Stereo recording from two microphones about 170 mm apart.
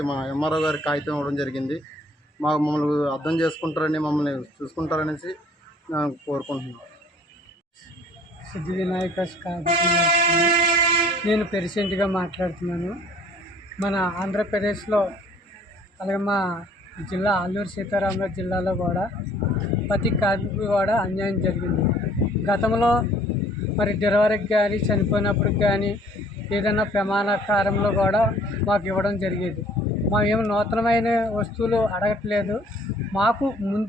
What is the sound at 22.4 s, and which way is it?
A man's voice, centre (ahead or behind).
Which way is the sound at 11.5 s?
25° left (ahead or behind).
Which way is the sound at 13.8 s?
5° right (ahead or behind).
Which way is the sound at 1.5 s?
30° left (ahead or behind).